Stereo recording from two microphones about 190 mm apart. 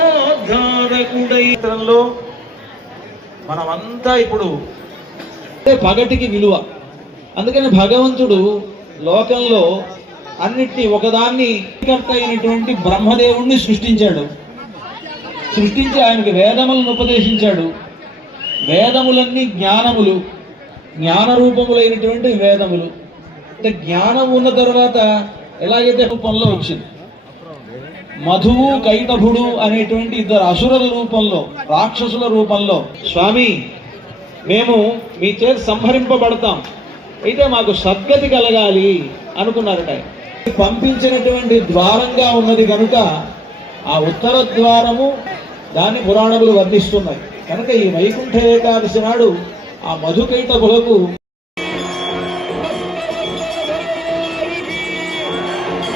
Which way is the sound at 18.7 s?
35° right (ahead or behind).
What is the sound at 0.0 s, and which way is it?
Chant, 70° right (ahead or behind).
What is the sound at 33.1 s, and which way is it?
Speech, 40° right (ahead or behind).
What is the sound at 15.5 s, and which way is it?
Speech, 10° left (ahead or behind).